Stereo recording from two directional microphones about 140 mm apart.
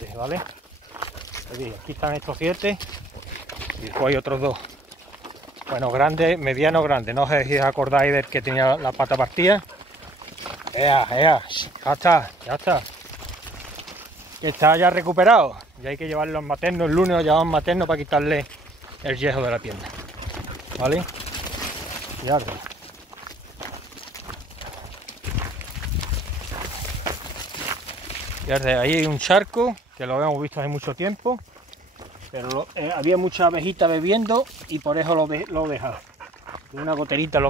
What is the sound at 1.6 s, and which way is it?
Speech, 20° right (ahead or behind).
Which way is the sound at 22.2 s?
25° right (ahead or behind).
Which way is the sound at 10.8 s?
40° left (ahead or behind).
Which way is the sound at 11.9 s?
20° left (ahead or behind).